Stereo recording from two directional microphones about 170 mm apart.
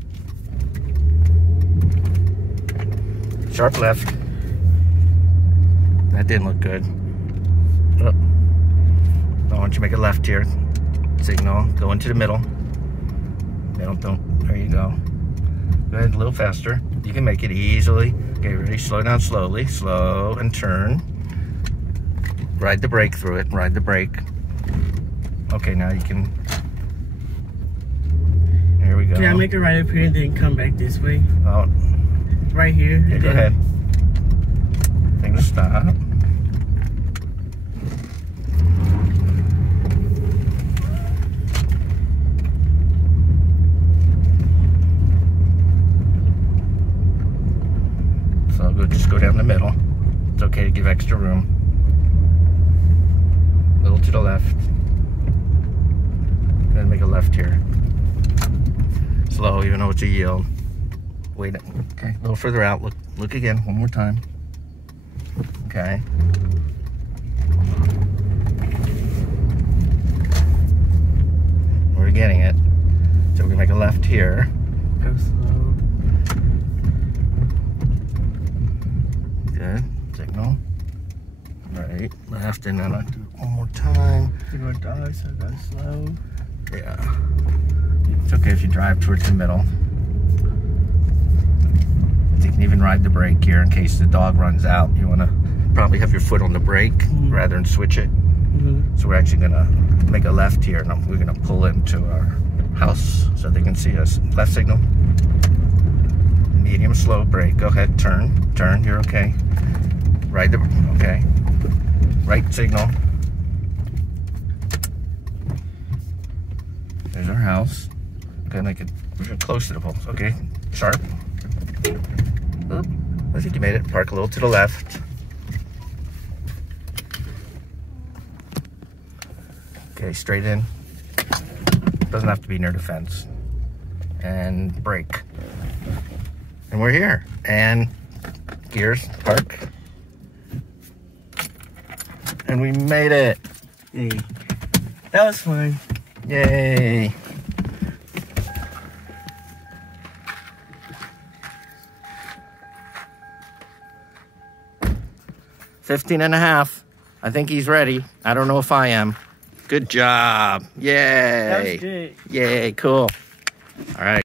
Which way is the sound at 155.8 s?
Centre (ahead or behind).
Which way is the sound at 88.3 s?
Centre (ahead or behind).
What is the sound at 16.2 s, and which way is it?
Speech, 5° left (ahead or behind).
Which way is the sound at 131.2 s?
60° right (ahead or behind).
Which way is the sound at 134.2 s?
Centre (ahead or behind).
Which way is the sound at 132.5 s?
5° left (ahead or behind).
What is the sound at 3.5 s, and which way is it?
Speech, 10° right (ahead or behind).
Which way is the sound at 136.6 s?
5° left (ahead or behind).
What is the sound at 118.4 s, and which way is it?
Speech, 10° right (ahead or behind).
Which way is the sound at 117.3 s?
25° right (ahead or behind).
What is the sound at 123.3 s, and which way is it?
Speech, centre (ahead or behind).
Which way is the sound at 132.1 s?
10° right (ahead or behind).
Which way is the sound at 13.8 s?
5° left (ahead or behind).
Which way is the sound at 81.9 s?
15° left (ahead or behind).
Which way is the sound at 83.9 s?
5° left (ahead or behind).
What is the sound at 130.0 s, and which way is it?
Speech, 15° right (ahead or behind).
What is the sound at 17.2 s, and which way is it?
Speech, 10° right (ahead or behind).